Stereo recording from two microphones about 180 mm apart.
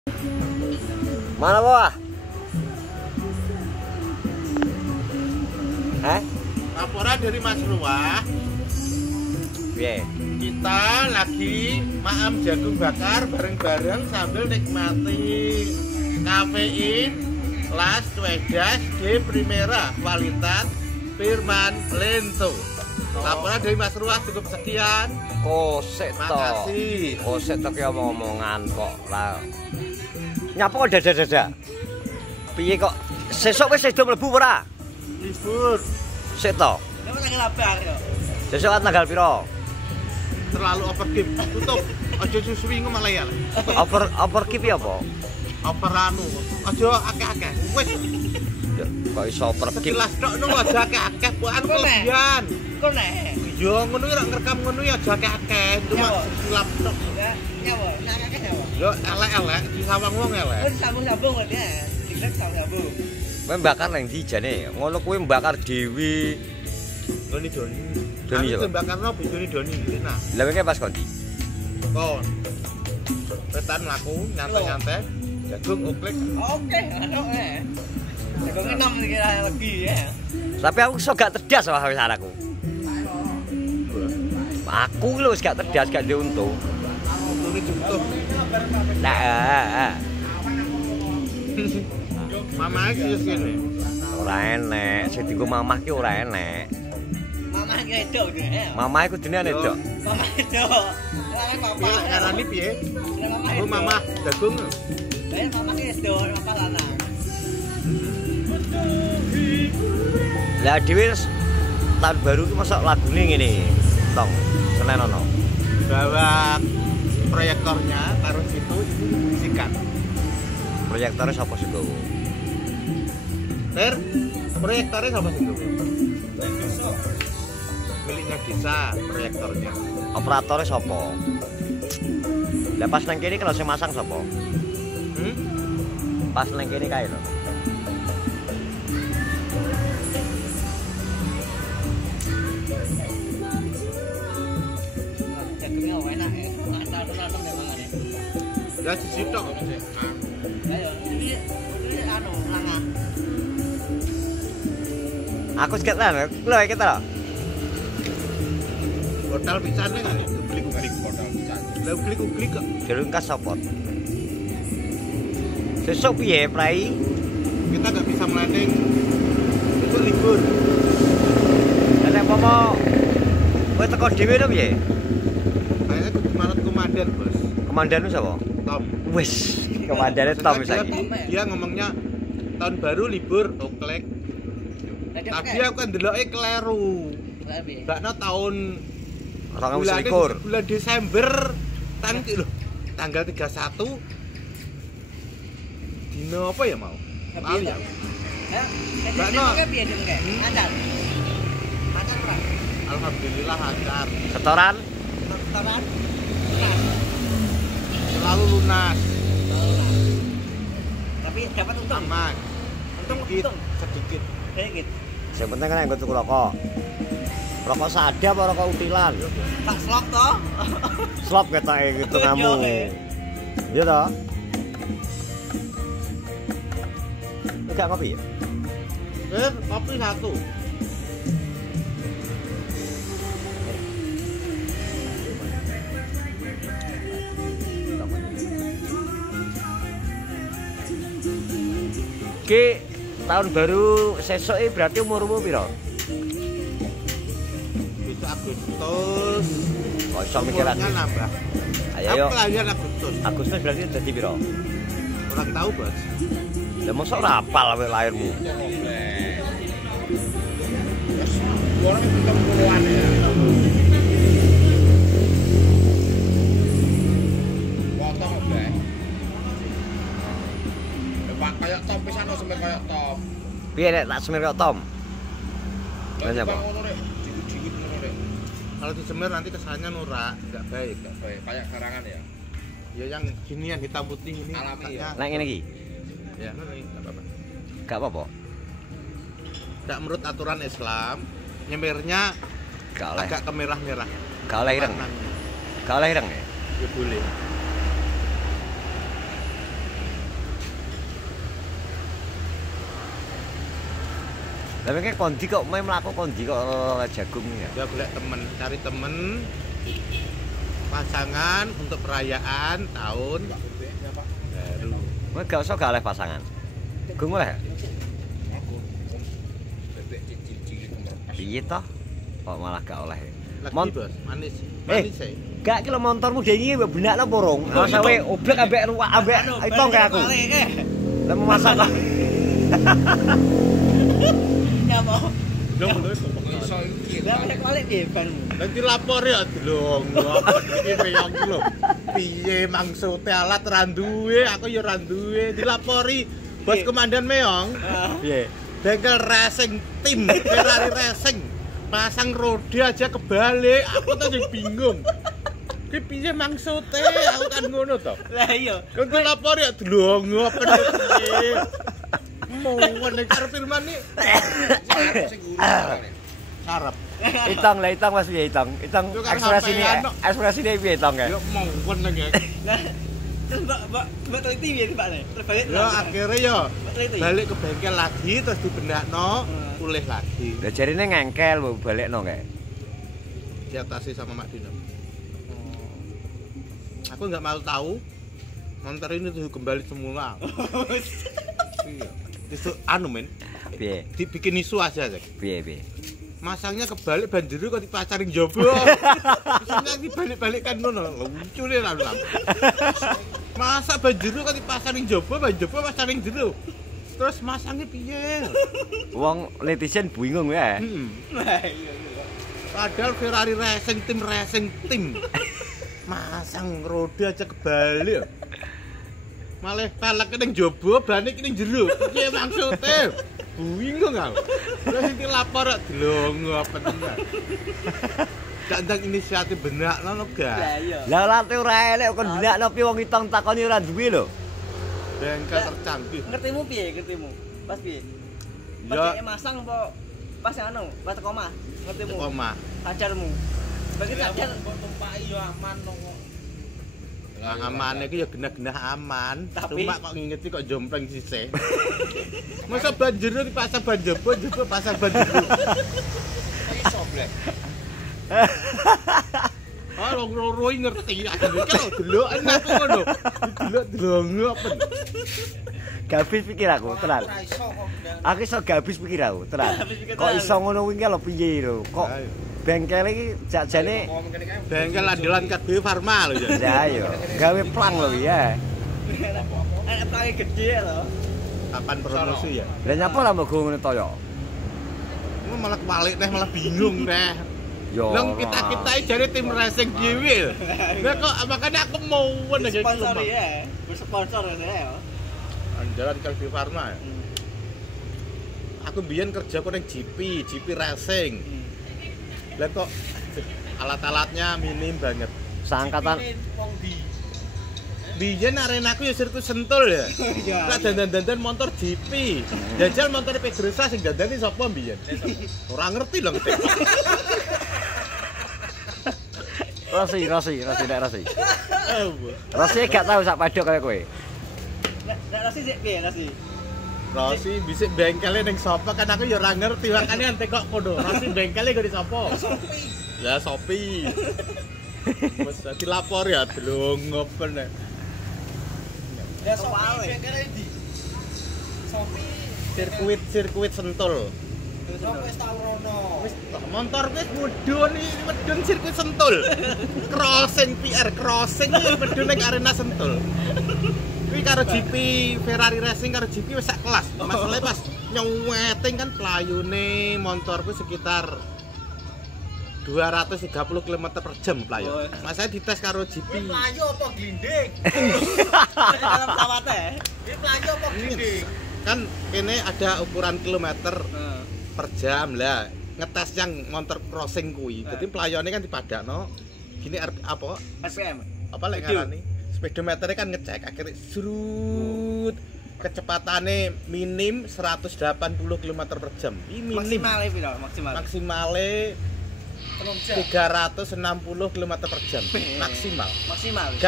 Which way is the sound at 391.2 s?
40° left (ahead or behind).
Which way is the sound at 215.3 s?
20° right (ahead or behind).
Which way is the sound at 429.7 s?
10° left (ahead or behind).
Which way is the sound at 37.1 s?
45° left (ahead or behind).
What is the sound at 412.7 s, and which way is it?
Speech, 10° left (ahead or behind).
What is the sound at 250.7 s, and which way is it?
Speech, 15° left (ahead or behind).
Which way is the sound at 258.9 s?
90° left.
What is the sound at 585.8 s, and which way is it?
A man's voice, centre (ahead or behind).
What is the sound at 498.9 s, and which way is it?
Speech, centre (ahead or behind).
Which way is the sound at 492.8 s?
40° left (ahead or behind).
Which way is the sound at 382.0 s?
10° right (ahead or behind).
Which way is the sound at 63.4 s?
Centre (ahead or behind).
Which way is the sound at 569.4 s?
40° left (ahead or behind).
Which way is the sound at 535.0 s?
5° right (ahead or behind).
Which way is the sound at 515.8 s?
10° left (ahead or behind).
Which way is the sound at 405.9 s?
5° left (ahead or behind).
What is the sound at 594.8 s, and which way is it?
Speech, 60° left (ahead or behind).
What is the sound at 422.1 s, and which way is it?
A man's voice, 10° left (ahead or behind).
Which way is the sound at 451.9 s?
35° left (ahead or behind).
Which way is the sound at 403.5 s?
10° left (ahead or behind).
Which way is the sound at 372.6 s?
35° left (ahead or behind).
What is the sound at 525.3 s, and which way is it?
Speech, 40° left (ahead or behind).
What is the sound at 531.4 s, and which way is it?
Speech, 10° left (ahead or behind).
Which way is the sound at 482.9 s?
15° right (ahead or behind).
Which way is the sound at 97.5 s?
55° left (ahead or behind).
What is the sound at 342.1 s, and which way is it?
Speech, 15° left (ahead or behind).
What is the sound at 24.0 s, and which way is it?
Speech, 5° left (ahead or behind).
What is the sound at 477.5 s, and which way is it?
Speech, 15° right (ahead or behind).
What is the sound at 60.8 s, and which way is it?
Speech, 55° left (ahead or behind).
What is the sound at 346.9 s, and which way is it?
Speech, 10° left (ahead or behind).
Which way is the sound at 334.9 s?
40° left (ahead or behind).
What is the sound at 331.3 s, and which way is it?
A man's voice, 15° right (ahead or behind).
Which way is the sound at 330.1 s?
40° left (ahead or behind).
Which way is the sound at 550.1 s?
Centre (ahead or behind).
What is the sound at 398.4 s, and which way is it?
Speech, 10° right (ahead or behind).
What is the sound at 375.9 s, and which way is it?
Speech, 15° left (ahead or behind).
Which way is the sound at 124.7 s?
15° left (ahead or behind).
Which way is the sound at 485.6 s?
20° left (ahead or behind).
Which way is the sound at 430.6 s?
30° left (ahead or behind).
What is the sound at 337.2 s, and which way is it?
Speech, 45° left (ahead or behind).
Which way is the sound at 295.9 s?
Centre (ahead or behind).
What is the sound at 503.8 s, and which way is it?
Speech, 5° left (ahead or behind).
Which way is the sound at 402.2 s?
10° right (ahead or behind).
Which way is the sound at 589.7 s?
40° left (ahead or behind).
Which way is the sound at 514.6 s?
65° left (ahead or behind).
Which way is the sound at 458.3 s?
10° right (ahead or behind).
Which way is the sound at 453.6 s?
10° left (ahead or behind).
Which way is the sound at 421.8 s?
35° left (ahead or behind).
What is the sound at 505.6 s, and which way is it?
Speech, 10° right (ahead or behind).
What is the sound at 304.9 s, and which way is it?
Speech, centre (ahead or behind).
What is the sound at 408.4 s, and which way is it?
Speech, 40° left (ahead or behind).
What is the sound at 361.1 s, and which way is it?
Speech, 15° right (ahead or behind).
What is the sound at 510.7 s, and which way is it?
Speech, 5° left (ahead or behind).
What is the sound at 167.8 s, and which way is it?
Vehicle, 10° left (ahead or behind).